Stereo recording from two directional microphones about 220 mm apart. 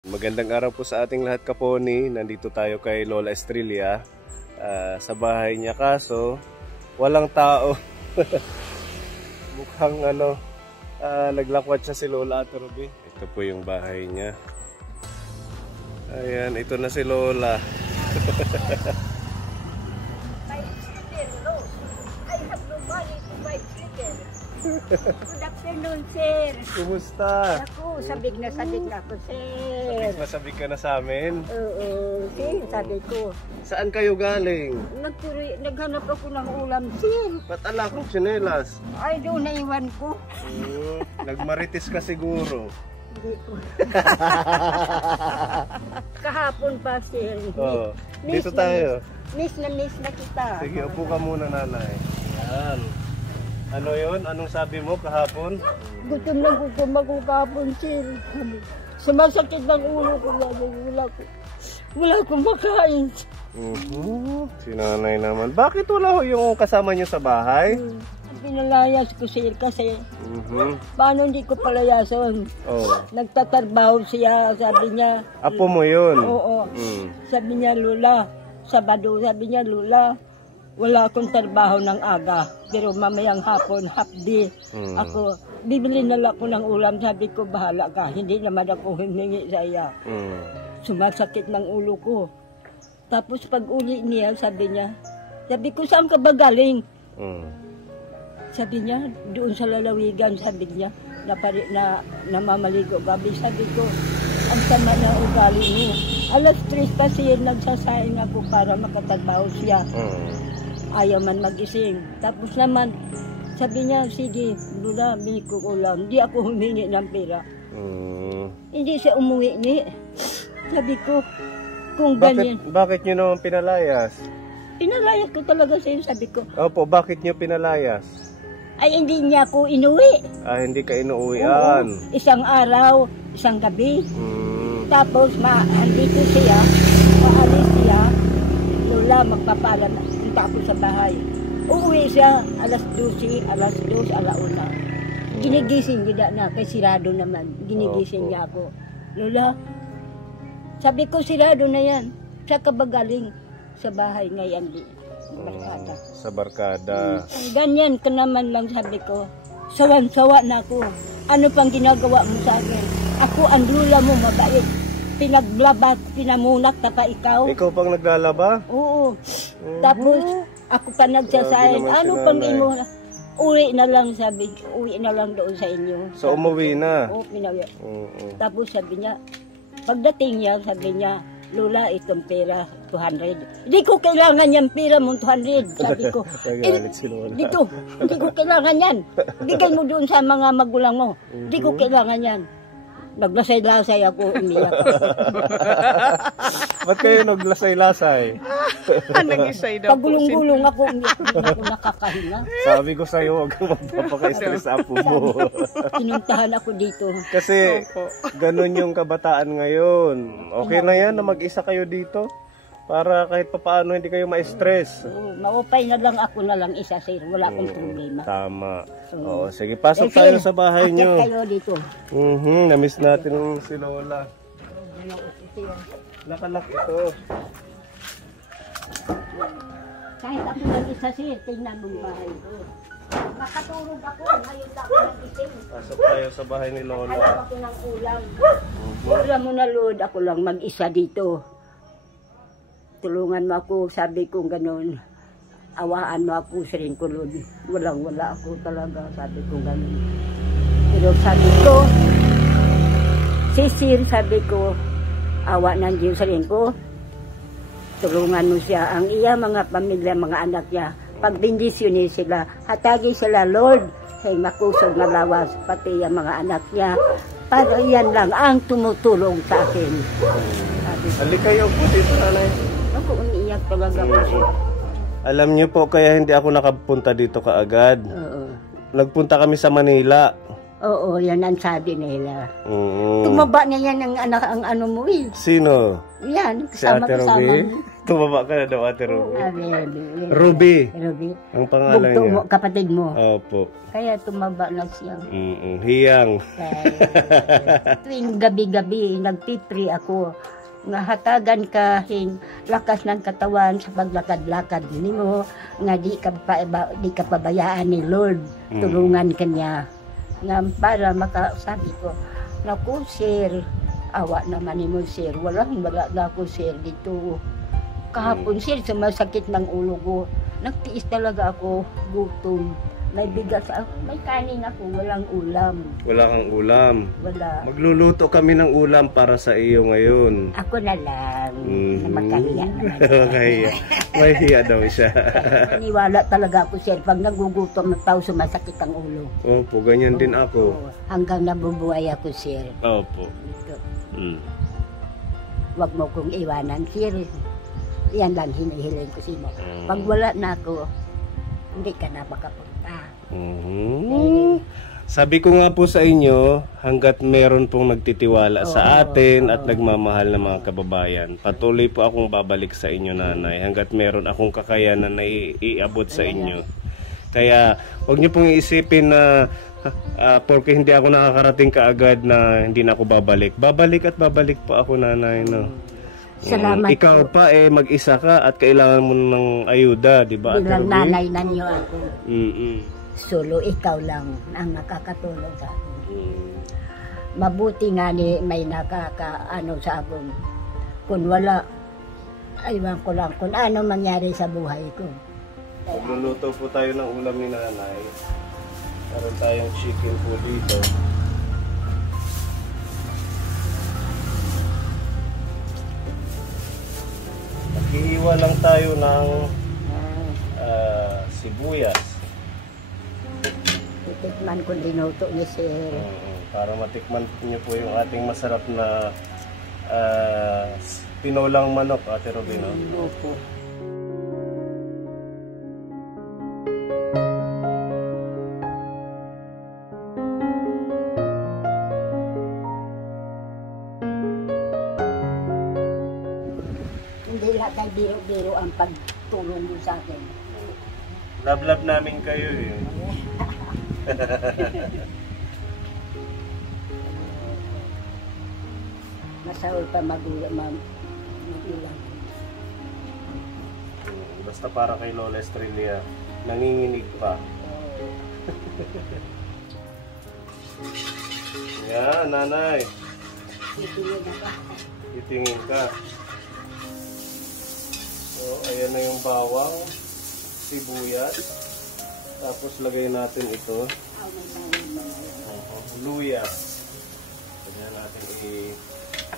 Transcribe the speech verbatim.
Magandang araw po sa ating lahat, kaponi. Nandito tayo kay Lola Estrella uh, sa bahay niya, kaso walang tao. Mukhang ano, uh, naglakwat siya si Lola Ate Ruby. Ito po yung bahay niya. Ayan, ito na si Lola. Good afternoon, sir. Kumusta? Ako, sabik na sabik na ako, sir. Sabik na sabik ka na sa amin? Oo, sir, sabi ko. Saan kayo galing? Nagturi, naghanap ako ng ulam, sir. Ba't ala kong tsinelas? Ay, doon naiwan ko. Oo, nagmarites ka siguro. Hindi ko. Kahapon pa, sir. Oo, dito tayo. Miss na miss na kita. Sige, upo ka muna, nanay. Yan. Ano yun? Anong sabi mo kahapon? Gutom na gutom ako kahapon, sir. Sumasakit ng ulo ko. Wala ko. Wala akong makain. Uh-huh. Si nanay naman. Bakit wala ho yung kasama niyo sa bahay? Hmm. Pinalayas ko, sir, kasi uh-huh. Paano hindi ko palayason? Oh. Nagtatrabaho siya, sabi niya. Apo mo yun? Oo. Hmm. Sabi niya, Lola, Sabado, sabi niya, Lola, wala akong trabaho ng aga, pero mamayang hapon, half day, hmm. ako, bibili na lang ako ng ulam, sabi ko, bahala ka, hindi naman ako humingi sa iya. Hmm. Sumasakit ng ulo ko. Tapos pag uli niya, sabi niya, sabi ko, saan ka ba galing? Hmm. Sabi niya, doon sa lalawigan, sabi niya, na, na namamaligo gabi, sabi ko, ang sama na ugali niyo. Alas tres pa siya, nagsasaing ako para makatrabaho siya. Hmm. Ayaw man magising. Tapos naman, sabi niya, sige, Lola, bili ko ulam. Hindi ako humingi ng pera. Mm. Hindi siya umuwi ni. Sabi ko, kung bakit, ganyan. Bakit niyo naman pinalayas? Pinalayas ko talaga sa'yo, sabi ko. Opo, bakit niyo pinalayas? Ay, hindi niya ako inuwi. Ah, hindi ka inuuwian. Oo, isang araw, isang gabi. Mm. Tapos, maandito siya, maalis siya. Lola, magpapalan na. Ako sa bahay. Uuwi siya alas dose, alas dos, alauna. Ginigising gida na, kay sirado naman. Ginigising niya ako. Lola, sabi ko, sirado na yan. Sa kabagaling sa bahay ngayon. Barkada. Hmm, sa barkada. Hmm, ganyan ka naman lang, sabi ko. Sawan-sawa na ako. Ano pang ginagawa mo sa akin? Ako ang lula mo, mabait. Pinaglabat, pinamunak na pa ikaw. Ikaw pang naglalaba? Oo. Uh-huh. Tapos, ako pa nagsasayin. Ano pang imo? Uwi na lang, sabi. Uwi na lang doon sa inyo. So, sabi, umuwi na? Oo, pinawi. Uh-huh. Tapos, sabi niya, pagdating niya, sabi niya, Lola, itong pera, two hundred. Hindi ko kailangan yan, pera mo, two hundred. Sabi ko, eh, dito, hindi ko kailangan yan. Bigay mo doon sa mga magulang mo. Hindi uh-huh. ko kailangan yan. Naglasay-lasay ako, umiyak ako. Ba't kayo naglasay-lasay? Nag-isay daw po. Pagulong-gulong ako, umiyak ako, nakakahinga. Sabi ko sa'yo, huwag kang magpapaka-stress apo mo. Pinuntahan ako dito. Kasi, ganun yung kabataan ngayon. Okay na yan na mag-isa kayo dito? Para kahit papaano hindi kayo ma-stress. Uh, maupay na lang ako na lang isa, sir. Wala akong mm, problema. Tama. So, oo, sige, pasok eh, tayo sir, sa bahay nyo. Kayo dito. Mm-hmm, na-miss natin si Lola. Nakalak ito. Kahit ako lang isa, sir, tingnan mong bahay ko. Makatulog ako, ngayon lang ako nagising. Pasok tayo sa bahay ni Lola. Hanap ako ng ulam. Mm-hmm. Ulam mo na, Lord, ako lang mag-isa dito. tulungan mo ako, sabi ko gano'n. Awaan mo ako sa ringkulod. Walang-wala ako talaga, sabi ko gano'n. Pero sabi ko, Sisir, sabi ko, awa ng Diyos sa rin ko. Tulungan mo siya, ang iya mga pamilya, mga anak niya, pagbindisyonin sila, hatagi sila, Lord, kay makusog na lawas, pati yung mga anak niya. Para yan lang ang tumutulong sa akin. Halik kayo po dito, nanay. Ako, umiiyak talaga po siya. Alam niyo po, kaya hindi ako nakapunta dito kaagad. Oo. Nagpunta kami sa Manila. Oo, yan ang sabi nila. Mm. Tumaba na yan ang anak, ang ano mo eh. Sino? Yan, kasama si Ate Ruby? Tumaba ka na daw, Ate Ruby. Ah, Ruby. Ruby. Ruby. Ang pangalan Bugto niya. Mo, kapatid mo. Opo. Kaya tumaba na siya. Mm -mm. Hiyang. Kaya, tuwing gabi-gabi, nagtipri ako. Nga hatagan ka hing lakas ng katawan sa paglakad-lakad mo. Nga di ka, pa, di ka pabayaan ni Lord. Tulungan mm. kanya. Nga para makasabi ko, naku sir, awa naman ni mo sir, walang wala na ako sir dito. Kahapon sir, sumasakit ng ulo ko, nagtiis talaga ako, gutom. May bigas ako, may kanin ako, walang ulam. Wala kang ulam? Wala. Magluluto kami ng ulam para sa iyo ngayon. Ako na lang, mm. makahiya naman siya. Makahiya. May hiya daw siya. Naniwala talaga ako sir, pag nagugutom ng tao, sumasakit ang ulo. Opo, ganyan Opo. din ako. Hanggang nabubuhay ako sir. Opo. Mm. Huwag mo kong iwanan sir. Yan lang hinihiling ko sino. Mm. Pag wala na ako, hindi ka na makapunta. Mm-hmm. Sabi ko nga po sa inyo, hanggat meron pong nagtitiwala oh, sa atin at oh. nagmamahal na mga kababayan, patuloy po akong babalik sa inyo nanay, hanggat meron akong kakayanan na iabot sa inyo. Kaya huwag niyo pong iisipin na uh, porque hindi ako nakakarating kaagad na hindi na ako babalik. Babalik at babalik po ako nanay, no? Salamat. Um, ikaw po. pa eh mag-isa ka at kailangan mo ng ayuda, di ba? Bilang nanay na niyo ako. Mm -mm. Solo ikaw lang ang nakakatulong sa akin. Mm. Mabuti nga ni may nakakaano sa akin. Kung wala, aywan ko lang kung ano mangyari sa buhay ko. Magluluto po tayo ng ulam ni nanay. Meron tayong chicken po dito. Maghihiwa lang tayo ng uh, sibuyas. Titikman ko dinuto ni sir. Mm, para matikman niyo po yung ating masarap na uh, tinolang manok, Ate Robino. Opo. Hindi lang kay biro-biro ang pagtulong mo sa akin. Love-love namin kayo eh. Masahol pa magulang, magulang. Basta para kay Lola Estrella, nanginginig pa. Yan, nanay. Titingin ka. Titingin ka. So, ayan na yung bawang, sibuyas. Tapos lagay natin ito. Uh-huh. Luya. Kaya natin i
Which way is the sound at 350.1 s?
5° left (ahead or behind).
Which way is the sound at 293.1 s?
35° left (ahead or behind).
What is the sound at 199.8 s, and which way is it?
A man's voice, 30° left (ahead or behind).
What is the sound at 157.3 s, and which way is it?
A woman's voice, 30° left (ahead or behind).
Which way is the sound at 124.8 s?
30° left (ahead or behind).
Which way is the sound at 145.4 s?
30° left (ahead or behind).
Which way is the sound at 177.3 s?
25° left (ahead or behind).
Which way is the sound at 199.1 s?
Centre (ahead or behind).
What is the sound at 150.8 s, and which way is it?
A woman's voice, 25° left (ahead or behind).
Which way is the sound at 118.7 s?
30° left (ahead or behind).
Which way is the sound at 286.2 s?
Centre (ahead or behind).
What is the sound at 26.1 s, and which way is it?
Speech, 10° left (ahead or behind).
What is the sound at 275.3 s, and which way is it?
Speech, 15° left (ahead or behind).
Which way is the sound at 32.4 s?
10° left (ahead or behind).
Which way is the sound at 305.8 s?
Centre (ahead or behind).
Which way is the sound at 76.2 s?
25° left (ahead or behind).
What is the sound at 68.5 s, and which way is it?
Speech, 25° left (ahead or behind).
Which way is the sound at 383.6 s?
10° left (ahead or behind).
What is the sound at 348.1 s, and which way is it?
Speech, 15° left (ahead or behind).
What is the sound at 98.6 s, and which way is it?
Speech, 25° left (ahead or behind).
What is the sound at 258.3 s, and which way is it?
Speech, 5° left (ahead or behind).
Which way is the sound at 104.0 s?
50° right (ahead or behind).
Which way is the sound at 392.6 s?
5° left (ahead or behind).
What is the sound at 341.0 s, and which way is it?
A man's voice, centre (ahead or behind).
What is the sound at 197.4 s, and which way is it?
Speech, 20° right (ahead or behind).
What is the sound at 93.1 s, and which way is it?
A woman's voice, 30° left (ahead or behind).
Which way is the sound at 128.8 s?
30° left (ahead or behind).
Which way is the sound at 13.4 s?
5° left (ahead or behind).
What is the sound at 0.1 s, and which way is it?
Speech, centre (ahead or behind).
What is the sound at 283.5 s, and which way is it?
A woman's voice, centre (ahead or behind).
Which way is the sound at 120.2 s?
30° left (ahead or behind).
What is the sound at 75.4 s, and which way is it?
A man's voice, 15° right (ahead or behind).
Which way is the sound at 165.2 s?
25° left (ahead or behind).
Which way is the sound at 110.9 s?
25° left (ahead or behind).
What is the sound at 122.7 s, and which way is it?
A man's voice, 10° right (ahead or behind).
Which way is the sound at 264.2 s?
15° left (ahead or behind).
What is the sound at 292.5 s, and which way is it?
Speech, 10° left (ahead or behind).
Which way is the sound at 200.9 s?
Centre (ahead or behind).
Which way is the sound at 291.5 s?
40° left (ahead or behind).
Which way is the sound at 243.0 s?
10° left (ahead or behind).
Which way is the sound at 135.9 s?
45° right (ahead or behind).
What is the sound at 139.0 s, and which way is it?
Speech, 30° left (ahead or behind).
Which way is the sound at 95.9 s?
30° left (ahead or behind).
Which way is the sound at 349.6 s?
25° left (ahead or behind).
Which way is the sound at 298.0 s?
Centre (ahead or behind).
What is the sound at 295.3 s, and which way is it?
Speech, 35° left (ahead or behind).